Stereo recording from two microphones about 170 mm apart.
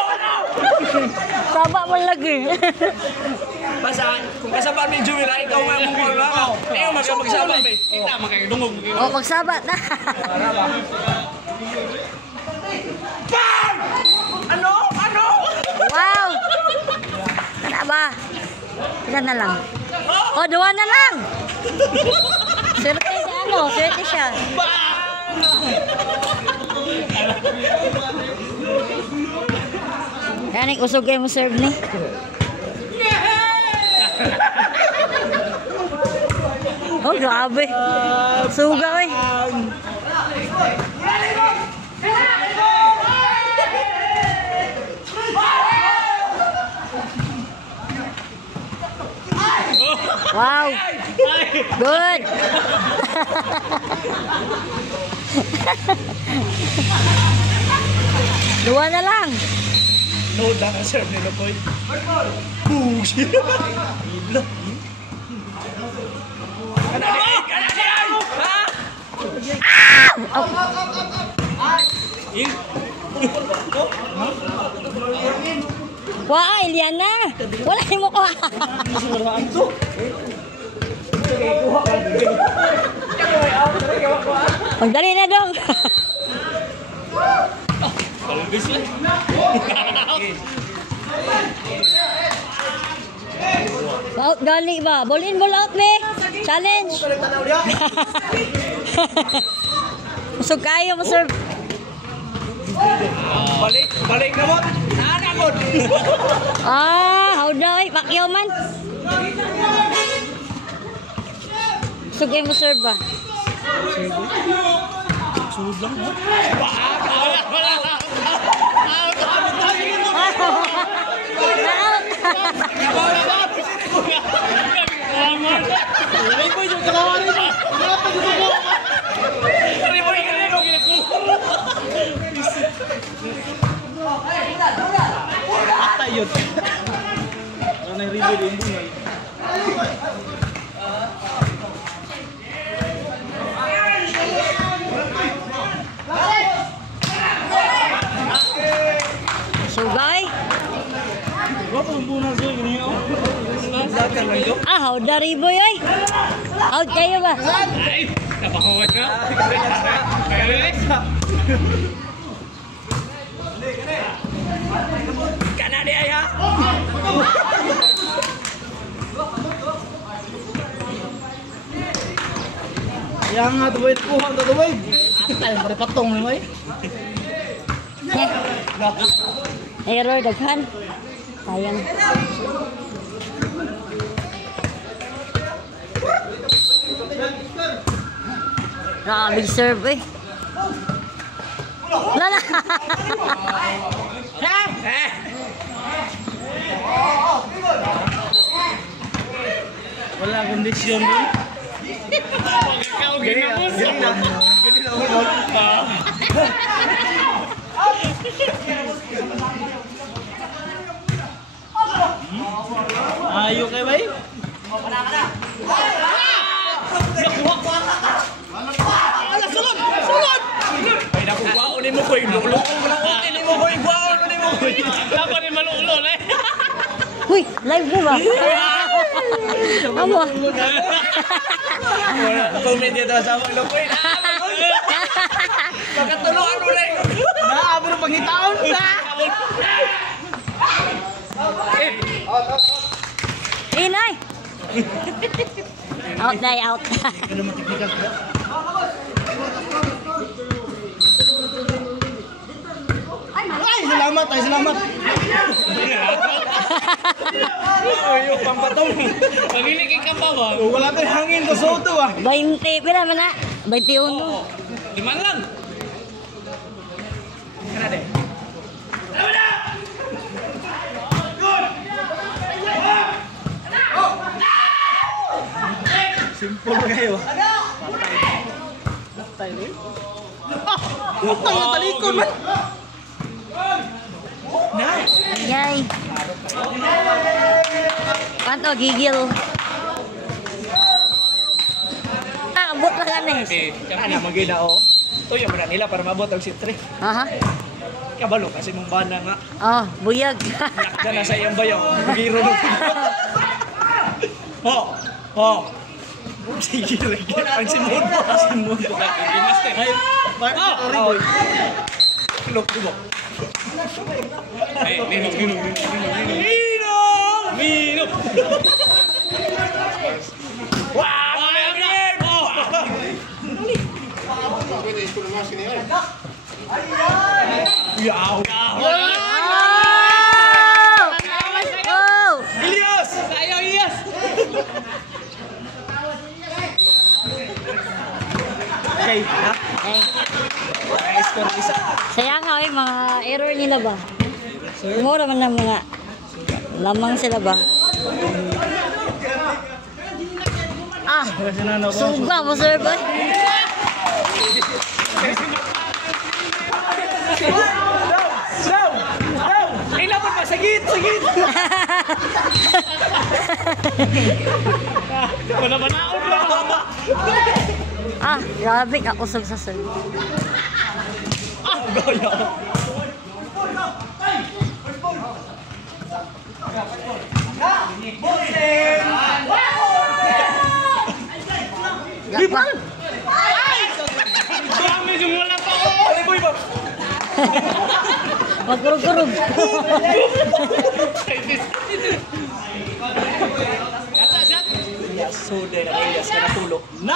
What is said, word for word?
Sabak pun lagi. Basta kung kasabat may Jewel ay ikaw nga mo ko na. Ayaw magsabat eh. Kita makakidungog. Oh, magsabat na. Bam! Ano? Ano? Wow! Ano ba? Ilan na lang? Oh, dua na lang! Swerte siya ano? Swerte siya. Yan, usog kayo mo serve ni. Oh, grabe. Suga eh. Wow. Good. Dua na lang. No lang ang serve nila po. Push. Wah, Iliana. Wala mo ko. Magdali na dong. Kalbis lah. Out gali ba? Ball in, ball out be. Challenge. Usog kayo mo serve. Balik, balik na mo. Saan ako? Ah, how daw eh, Pacquiao man. Usog kayo mo serve ba? Sud lang mo. Wala, wala. Out, yun. Karena ribu di imbungan. Sugay. Berapa imbungan sih gini? Ah, udah ribu yoy. Out kayo ba? Ay, napakawat ka. Kana dia ya. Yang nga tuwid ko, ang tuwid. Atal, pare patong mo eh. Error daghan. Sayang. Ah, big serve eh. Lala. Eh. Wala kondisyon dun. Kau gini na. Gini na. Gini na ulog. Ayo kayak baik. Ya kuat. Alah sulut, sulut. Ay naku kuwaon ni mo ko ilulo. Ini mo ko kuwaon ni mo. Dapat ni malulo le. Huy, live mo ba? Amo. Comment dito sa mo lo ko. Pagkatuluan mo le. Na abro pangitaon sa. Inay. Out day out. Ay, selamat, ay selamat. Oh, yung pampatong. Pagilikin ka pa ba? Wala tayong hangin ko soto ah. twenty, pila man na? twenty-one. Liman lang. Kana de. Simple kayo. Patay rin. Ah! Patay na talikod man! Yay! Kanto, gigil. Ah, abot na ganes. Ano, magina o. Tuyo mo na nila para mabot ang sitre. Aha. Kabalo kasi mong bana nga. Oh, buyag. Nakda na sa iyong bayaw. Biro na. Oh! Oh! Sige, lagi. Ang simod mo. Ang simod mo. Ay, oh! Look, look. Ay, Nino, Nino, Nino, Nino! Wow! Yaw! Ilias! Ayaw, Ilias! Okay, ha? Okay. Sayang nga eh, mga error nila ba? Mura man ng mga lamang sila ba? Ah! Suga mo sir ba? Down! Down! Ay lapot pa! Sagit! Sagit! Wala ba naon ba? Ah! Grabe ka usog sa sir. Ah! Gaya! Lipan! Kami simula pa o! Aliboy ba? Magkurug-kurug. Yes, so din ang Elias na natulog.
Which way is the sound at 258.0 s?
65° left (ahead or behind).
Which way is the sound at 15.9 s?
15° left (ahead or behind).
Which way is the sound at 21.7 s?
45° left (ahead or behind).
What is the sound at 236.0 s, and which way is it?
Chatter, 60° left (ahead or behind).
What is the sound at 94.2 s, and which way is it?
A woman's voice, 60° left (ahead or behind).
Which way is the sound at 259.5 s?
55° left (ahead or behind).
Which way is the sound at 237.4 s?
25° left (ahead or behind).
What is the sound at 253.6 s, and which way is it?
Speech, 50° left (ahead or behind).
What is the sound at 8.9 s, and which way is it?
Speech, 25° left (ahead or behind).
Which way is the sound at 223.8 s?
60° left (ahead or behind).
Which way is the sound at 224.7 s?
40° left (ahead or behind).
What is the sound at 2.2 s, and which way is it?
Speech, 10° left (ahead or behind).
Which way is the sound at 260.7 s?
40° left (ahead or behind).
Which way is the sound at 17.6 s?
15° left (ahead or behind).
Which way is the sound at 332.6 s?
50° left (ahead or behind).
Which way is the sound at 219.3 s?
45° left (ahead or behind).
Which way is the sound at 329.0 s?
25° left (ahead or behind).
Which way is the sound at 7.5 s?
40° left (ahead or behind).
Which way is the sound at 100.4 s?
25° left (ahead or behind).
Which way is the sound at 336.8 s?
10° left (ahead or behind).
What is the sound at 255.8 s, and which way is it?
Speech, 65° left (ahead or behind).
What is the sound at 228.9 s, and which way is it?
Speech, 30° left (ahead or behind).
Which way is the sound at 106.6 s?
35° left (ahead or behind).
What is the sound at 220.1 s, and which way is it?
Chatter, 30° left (ahead or behind).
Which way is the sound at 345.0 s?
45° left (ahead or behind).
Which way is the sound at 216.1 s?
50° left (ahead or behind).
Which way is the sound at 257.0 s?
30° left (ahead or behind).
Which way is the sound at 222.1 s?
50° left (ahead or behind).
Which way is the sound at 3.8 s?
40° left (ahead or behind).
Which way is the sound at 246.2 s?
25° left (ahead or behind).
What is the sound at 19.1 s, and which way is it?
Speech, 15° left (ahead or behind).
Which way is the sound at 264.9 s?
45° left (ahead or behind).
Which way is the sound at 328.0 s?
60° left (ahead or behind).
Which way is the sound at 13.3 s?
65° left (ahead or behind).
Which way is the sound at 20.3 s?
25° left (ahead or behind).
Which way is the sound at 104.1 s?
65° left (ahead or behind).